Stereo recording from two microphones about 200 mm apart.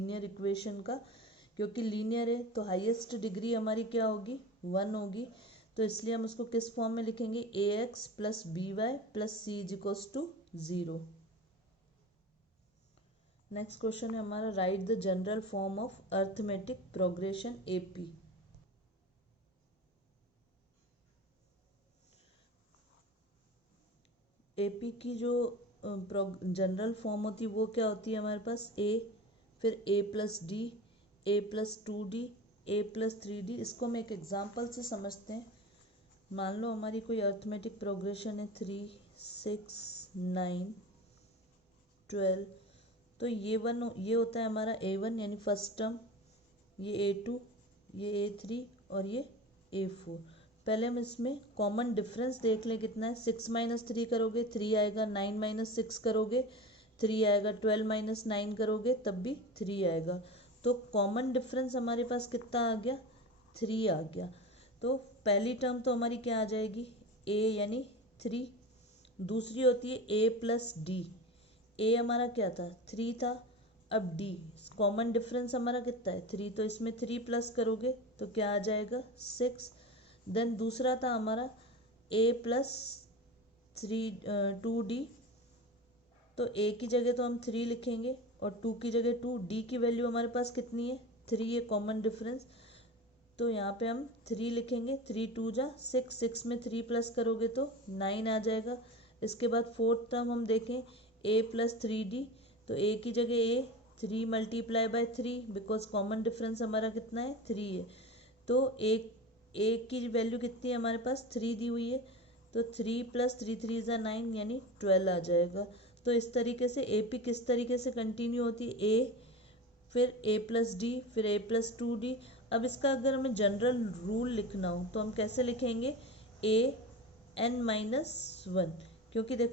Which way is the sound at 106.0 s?
30° left (ahead or behind).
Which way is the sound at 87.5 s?
30° left (ahead or behind).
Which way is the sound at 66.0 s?
30° left (ahead or behind).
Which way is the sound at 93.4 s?
30° left (ahead or behind).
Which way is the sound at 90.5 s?
30° left (ahead or behind).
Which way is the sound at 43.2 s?
30° left (ahead or behind).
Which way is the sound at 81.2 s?
30° left (ahead or behind).